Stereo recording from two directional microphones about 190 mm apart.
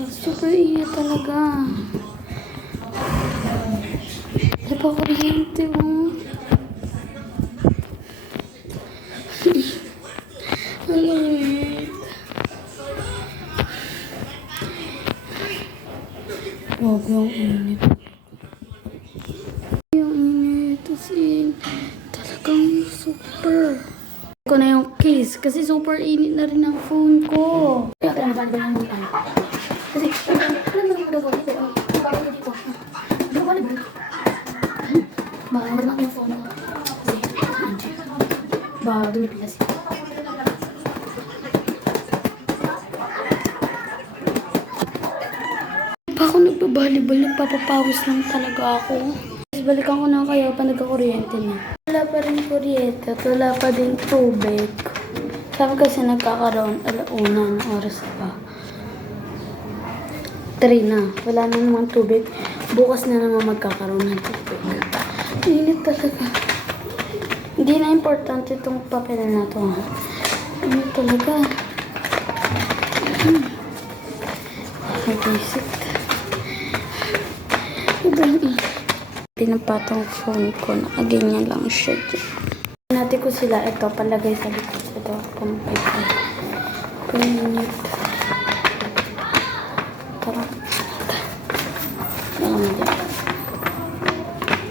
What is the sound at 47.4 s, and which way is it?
Speech, 10° right (ahead or behind).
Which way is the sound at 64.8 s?
5° right (ahead or behind).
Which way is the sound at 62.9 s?
5° right (ahead or behind).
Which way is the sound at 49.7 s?
15° right (ahead or behind).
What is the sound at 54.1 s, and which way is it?
Speech, 5° right (ahead or behind).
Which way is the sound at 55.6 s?
Centre (ahead or behind).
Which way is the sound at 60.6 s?
Centre (ahead or behind).